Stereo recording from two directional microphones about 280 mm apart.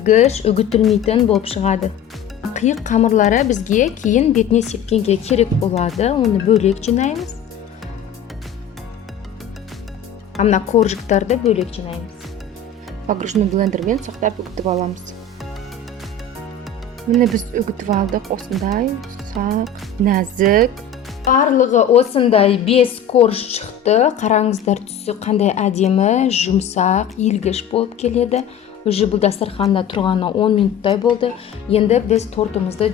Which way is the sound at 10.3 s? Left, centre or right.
Left.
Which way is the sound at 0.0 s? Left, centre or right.
Left.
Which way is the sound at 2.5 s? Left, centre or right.
Left.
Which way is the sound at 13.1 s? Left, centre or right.
Right.